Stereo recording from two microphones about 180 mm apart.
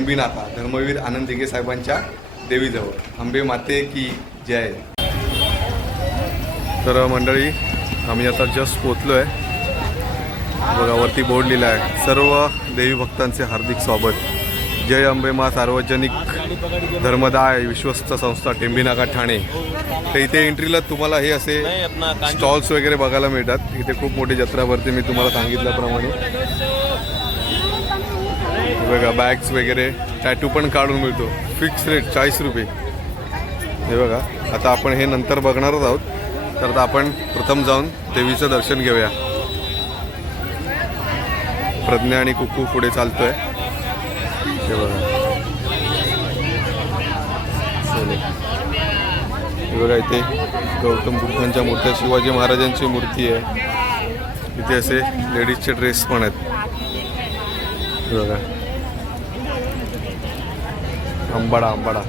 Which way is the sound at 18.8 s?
10° left (ahead or behind).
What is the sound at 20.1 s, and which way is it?
Speech, 10° right (ahead or behind).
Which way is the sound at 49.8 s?
5° right (ahead or behind).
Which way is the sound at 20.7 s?
Centre (ahead or behind).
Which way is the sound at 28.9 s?
5° right (ahead or behind).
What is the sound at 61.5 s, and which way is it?
Speech, 5° right (ahead or behind).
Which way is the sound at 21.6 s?
30° right (ahead or behind).